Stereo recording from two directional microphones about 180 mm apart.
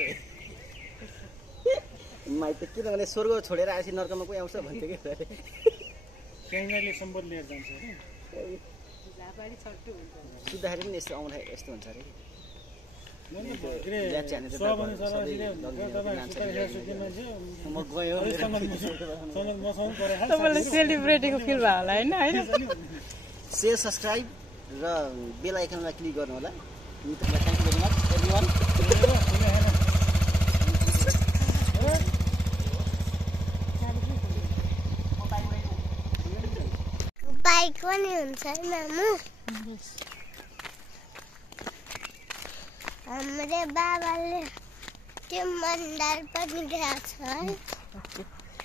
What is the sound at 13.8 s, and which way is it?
Speech, 50° left (ahead or behind).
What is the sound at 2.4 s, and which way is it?
Speech, 10° right (ahead or behind).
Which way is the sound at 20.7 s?
10° right (ahead or behind).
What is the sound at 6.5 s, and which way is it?
Speech, 45° left (ahead or behind).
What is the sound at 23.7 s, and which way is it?
Speech, 10° right (ahead or behind).